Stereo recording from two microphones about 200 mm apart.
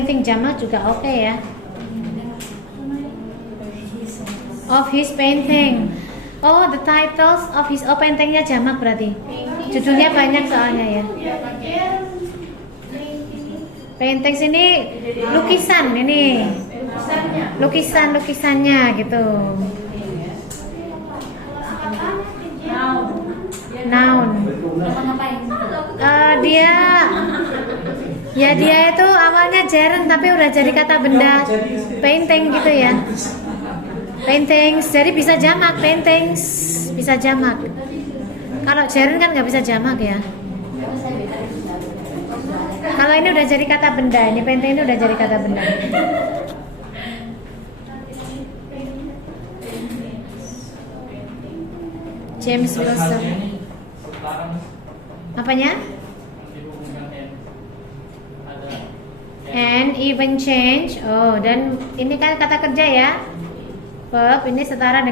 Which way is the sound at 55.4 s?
55° left (ahead or behind).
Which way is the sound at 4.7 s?
50° left (ahead or behind).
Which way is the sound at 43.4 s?
50° left (ahead or behind).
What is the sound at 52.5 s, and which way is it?
A woman's voice, 60° left (ahead or behind).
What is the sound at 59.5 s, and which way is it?
A woman's voice, 55° left (ahead or behind).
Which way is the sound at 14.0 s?
50° left (ahead or behind).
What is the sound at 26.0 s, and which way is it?
Child singing, 45° left (ahead or behind).